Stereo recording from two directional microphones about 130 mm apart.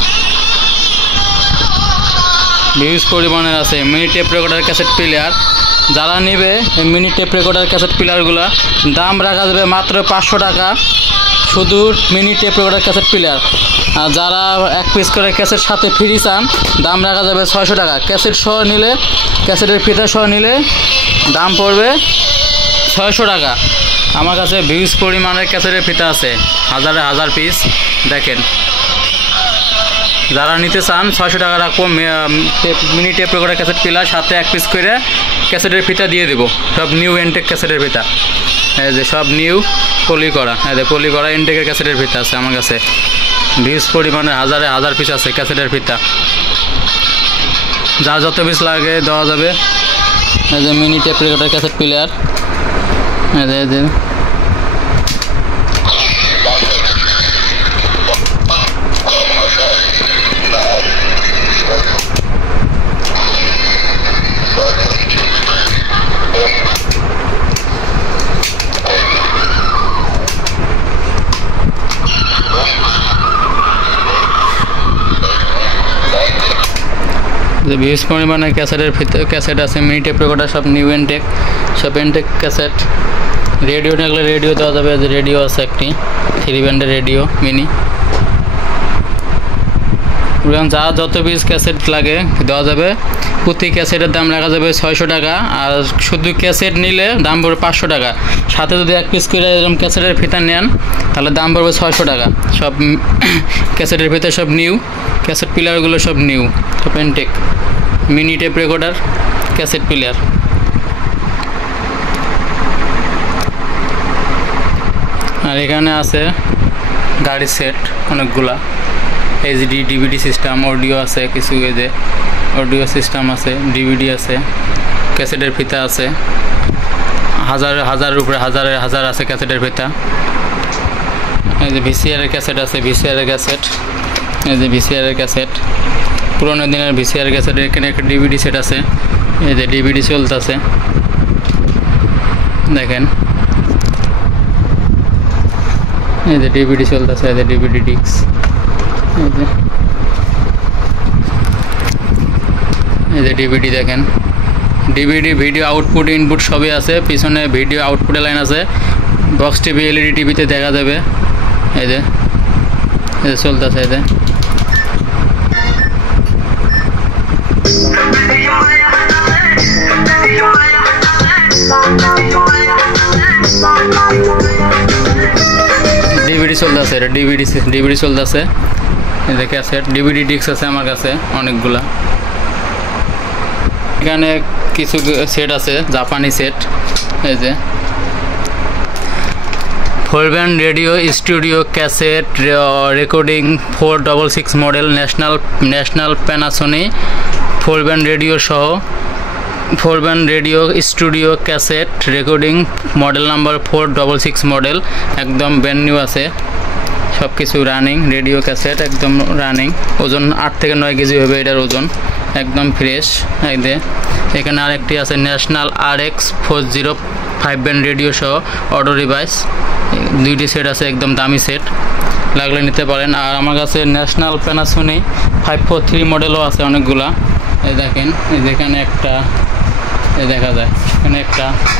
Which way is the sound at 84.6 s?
5° right (ahead or behind).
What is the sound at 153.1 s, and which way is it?
Speech, centre (ahead or behind).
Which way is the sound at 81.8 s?
Centre (ahead or behind).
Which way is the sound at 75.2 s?
50° left (ahead or behind).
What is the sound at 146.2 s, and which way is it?
Speech, centre (ahead or behind).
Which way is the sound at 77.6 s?
5° left (ahead or behind).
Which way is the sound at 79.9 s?
15° left (ahead or behind).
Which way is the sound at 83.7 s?
10° right (ahead or behind).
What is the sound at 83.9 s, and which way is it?
Speech, 5° left (ahead or behind).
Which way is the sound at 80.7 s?
10° right (ahead or behind).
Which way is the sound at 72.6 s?
45° left (ahead or behind).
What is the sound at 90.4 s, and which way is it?
Speech, 5° left (ahead or behind).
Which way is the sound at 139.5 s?
5° left (ahead or behind).